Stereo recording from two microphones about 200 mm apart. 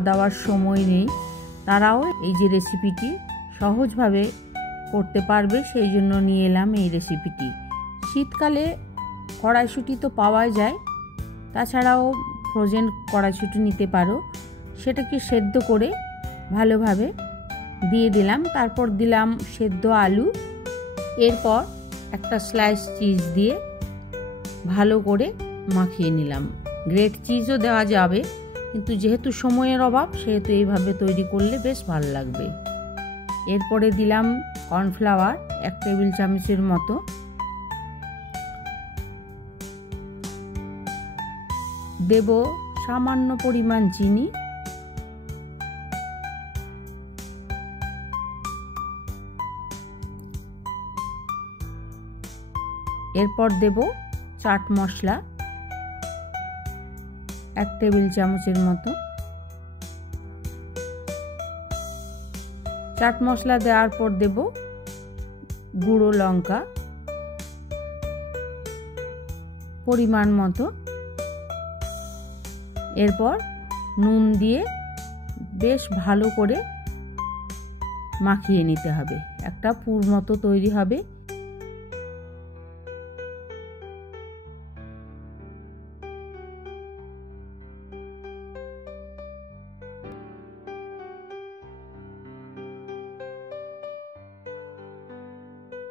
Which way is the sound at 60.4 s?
Centre (ahead or behind).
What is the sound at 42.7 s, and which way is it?
Speech, 10° left (ahead or behind).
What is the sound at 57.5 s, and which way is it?
Speech, 10° left (ahead or behind).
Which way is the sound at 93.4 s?
15° left (ahead or behind).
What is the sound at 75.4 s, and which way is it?
Speech, 15° left (ahead or behind).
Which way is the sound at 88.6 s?
15° left (ahead or behind).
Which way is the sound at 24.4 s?
5° left (ahead or behind).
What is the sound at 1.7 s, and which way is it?
Speech, 10° left (ahead or behind).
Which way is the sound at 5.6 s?
10° left (ahead or behind).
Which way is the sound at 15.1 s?
5° left (ahead or behind).